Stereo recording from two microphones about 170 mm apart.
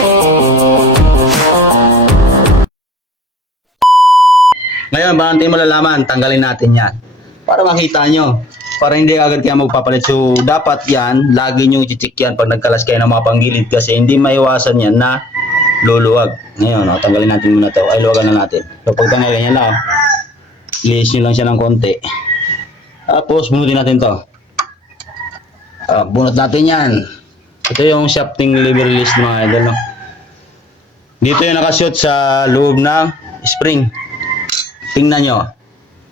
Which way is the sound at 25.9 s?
30° left (ahead or behind).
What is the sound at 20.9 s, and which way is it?
Speech, 35° left (ahead or behind).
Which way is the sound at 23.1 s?
35° left (ahead or behind).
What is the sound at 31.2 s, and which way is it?
Speech, 40° left (ahead or behind).